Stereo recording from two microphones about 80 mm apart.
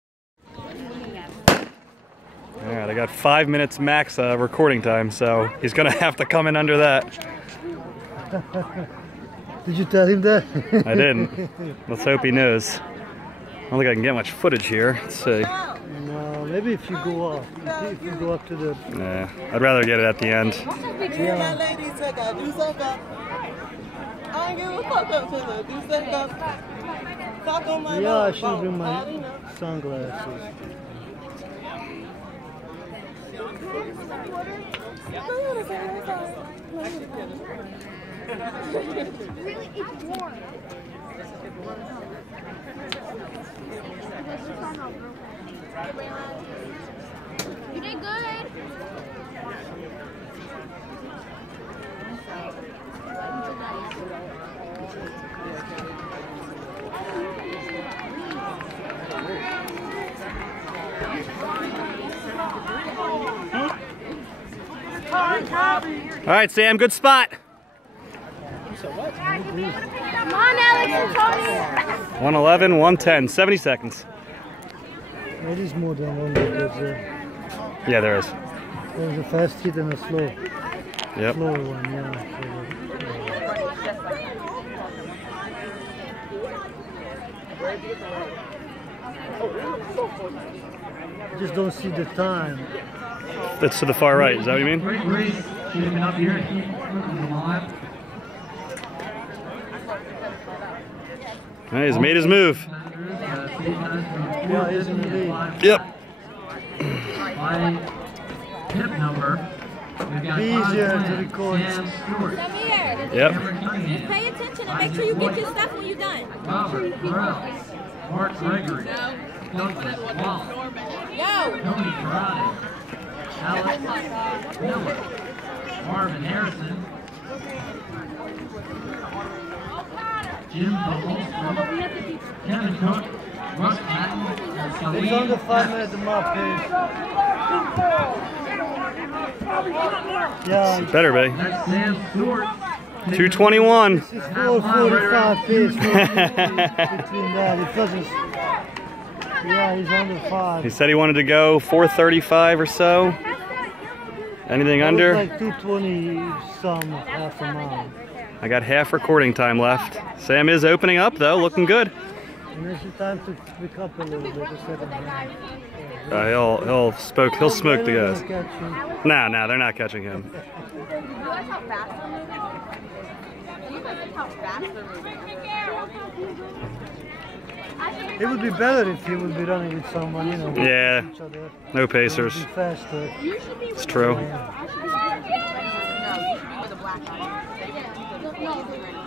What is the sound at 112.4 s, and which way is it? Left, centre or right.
Speech, right.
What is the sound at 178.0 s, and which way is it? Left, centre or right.
Speech, centre.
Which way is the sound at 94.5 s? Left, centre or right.
Centre.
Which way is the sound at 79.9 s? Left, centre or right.
Right.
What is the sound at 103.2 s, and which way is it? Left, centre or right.
A man's voice, centre.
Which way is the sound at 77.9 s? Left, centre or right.
Centre.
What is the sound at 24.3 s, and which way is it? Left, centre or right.
Speech, right.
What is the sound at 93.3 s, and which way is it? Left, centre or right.
Speech, centre.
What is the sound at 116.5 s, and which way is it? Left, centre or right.
A man's voice, centre.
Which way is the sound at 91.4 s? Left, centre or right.
Right.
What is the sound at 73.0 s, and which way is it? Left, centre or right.
Speech, centre.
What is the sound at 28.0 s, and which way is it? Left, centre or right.
Speech, centre.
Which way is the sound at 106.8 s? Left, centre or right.
Centre.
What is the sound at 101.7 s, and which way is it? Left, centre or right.
A man's voice, centre.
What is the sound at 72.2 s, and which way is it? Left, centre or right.
Speech, right.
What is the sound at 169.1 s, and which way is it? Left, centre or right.
Speech, centre.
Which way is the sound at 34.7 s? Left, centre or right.
Centre.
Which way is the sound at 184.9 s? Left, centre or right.
Centre.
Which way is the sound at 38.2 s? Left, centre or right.
Right.